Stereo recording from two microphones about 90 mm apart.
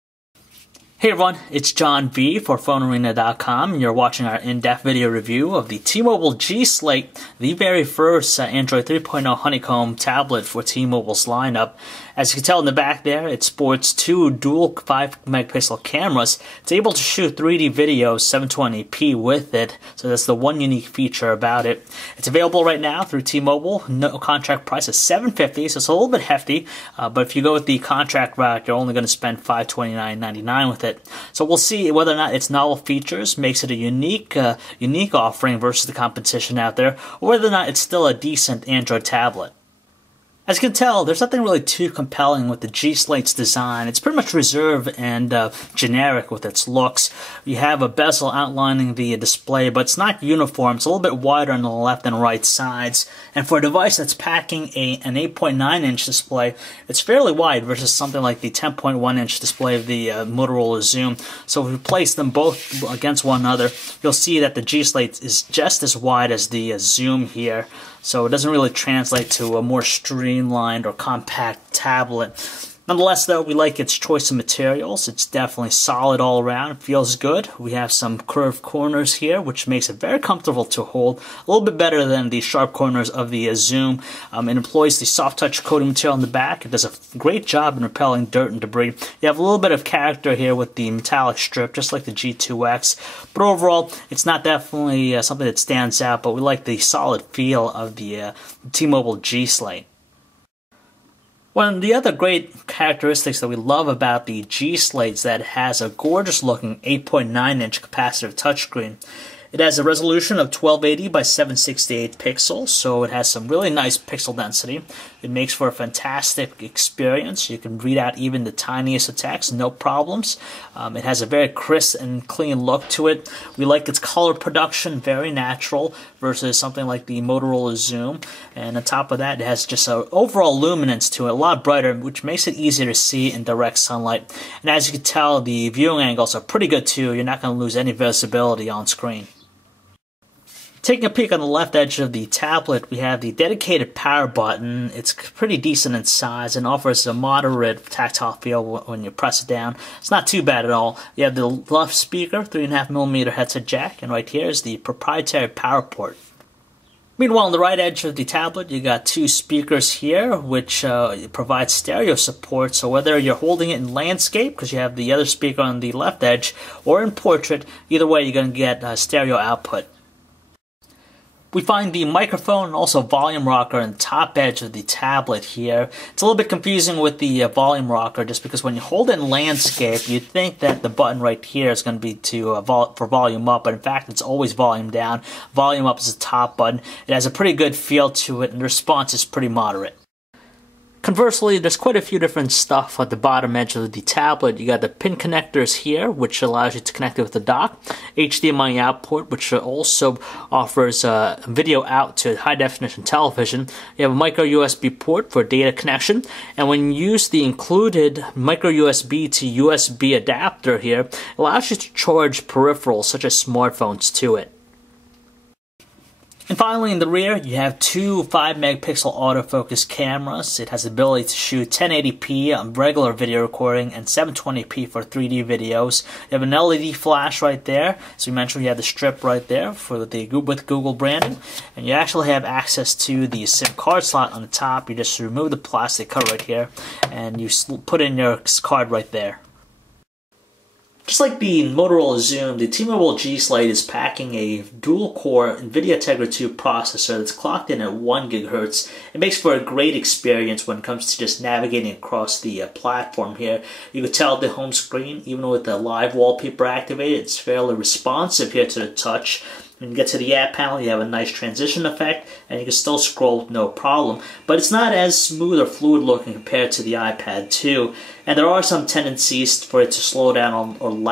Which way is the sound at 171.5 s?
Centre (ahead or behind).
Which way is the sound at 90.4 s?
Centre (ahead or behind).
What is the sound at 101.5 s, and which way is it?
Speech, centre (ahead or behind).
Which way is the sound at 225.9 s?
Centre (ahead or behind).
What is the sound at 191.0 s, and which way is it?
Speech, 5° left (ahead or behind).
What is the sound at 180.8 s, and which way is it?
Speech, centre (ahead or behind).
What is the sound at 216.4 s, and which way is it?
Speech, centre (ahead or behind).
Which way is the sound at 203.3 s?
5° left (ahead or behind).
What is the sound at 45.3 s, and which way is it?
Speech, centre (ahead or behind).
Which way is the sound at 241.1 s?
Centre (ahead or behind).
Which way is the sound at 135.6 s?
Centre (ahead or behind).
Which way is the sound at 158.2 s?
Centre (ahead or behind).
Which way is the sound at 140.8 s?
Centre (ahead or behind).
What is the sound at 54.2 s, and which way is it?
Speech, centre (ahead or behind).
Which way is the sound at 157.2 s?
Centre (ahead or behind).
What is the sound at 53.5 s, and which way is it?
Speech, 15° right (ahead or behind).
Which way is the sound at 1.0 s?
Centre (ahead or behind).